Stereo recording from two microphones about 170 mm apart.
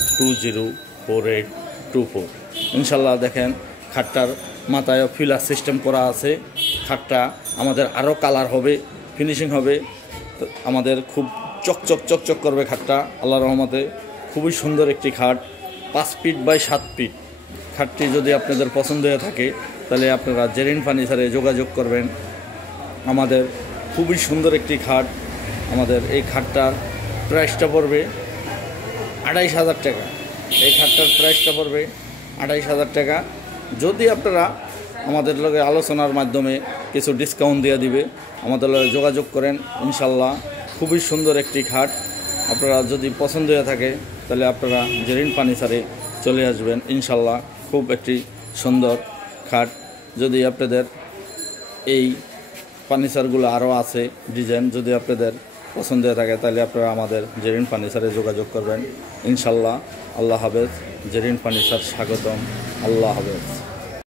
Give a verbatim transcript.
Two zero four eight two four. ইনশাল্লাহ দেখেন খাটটার মাথায় ফিলার সিস্টেম করা আছে। খাটটা আমাদের আরও কালার হবে, ফিনিশিং হবে, আমাদের খুব চকচক চকচক করবে খাটটা আল্লাহর রহমতে। খুবই সুন্দর একটি খাট, পাঁচ ফিট বাই সাত ফিট। খাটটি যদি আপনাদের পছন্দ হয়ে থাকে তাহলে আপনারা জেরিন ফার্নিচারে যোগাযোগ করবেন। আমাদের খুবই সুন্দর একটি খাট। আমাদের এই খাটটার প্রাইসটা পড়বে আড়াইশ হাজার টাকা। এই খাটটার প্রাইসটা পড়বে আড়াইশ হাজার টাকা। যদি আপনারা আমাদের লগে আলোচনার মাধ্যমে কিছু ডিসকাউন্ট দিয়ে দিবে, আমাদের লগে যোগাযোগ করেন। ইনশাল্লাহ খুবই সুন্দর একটি খাট। আপনারা যদি পছন্দ হয়ে থাকে তাহলে আপনারা জেরিন ফার্নিচারে চলে আসবেন। ইনশাল্লাহ খুব একটি সুন্দর খাট। যদি আপনাদের এই ফার্নিচারগুলো আরও আছে ডিজাইন, যদি আপনাদের পছন্দ হয়ে থাকে তাহলে আপনারা আমাদের জেরিন ফার্নিচারে যোগাযোগ করবেন। ইনশাল্লাহ আল্লাহ হাফেজ। জেরিন ফার্নিচার স্বাগতম। আল্লাহ হাফেজ।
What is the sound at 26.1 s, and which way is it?
Speech, 15° left (ahead or behind).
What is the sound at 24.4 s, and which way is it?
Speech, 15° left (ahead or behind).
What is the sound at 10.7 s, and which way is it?
A man's voice, 10° left (ahead or behind).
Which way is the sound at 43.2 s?
15° left (ahead or behind).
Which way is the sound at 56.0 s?
20° left (ahead or behind).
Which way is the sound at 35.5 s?
15° left (ahead or behind).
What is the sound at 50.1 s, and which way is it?
Speech, 15° left (ahead or behind).